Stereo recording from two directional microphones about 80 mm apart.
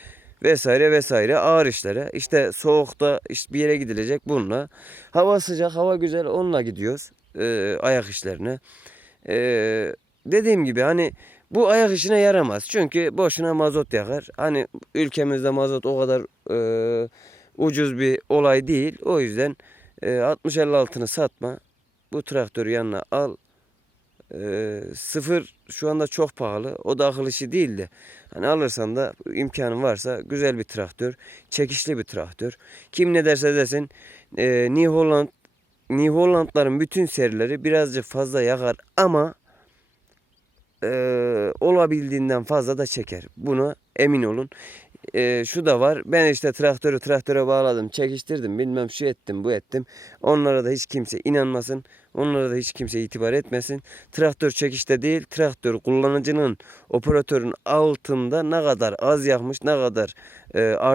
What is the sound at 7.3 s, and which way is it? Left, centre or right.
Speech, right.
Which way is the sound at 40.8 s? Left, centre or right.
Right.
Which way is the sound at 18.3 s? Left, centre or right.
Right.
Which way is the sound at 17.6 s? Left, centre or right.
Left.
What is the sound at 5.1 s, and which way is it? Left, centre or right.
Speech, right.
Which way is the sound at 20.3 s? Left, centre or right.
Right.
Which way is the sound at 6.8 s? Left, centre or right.
Right.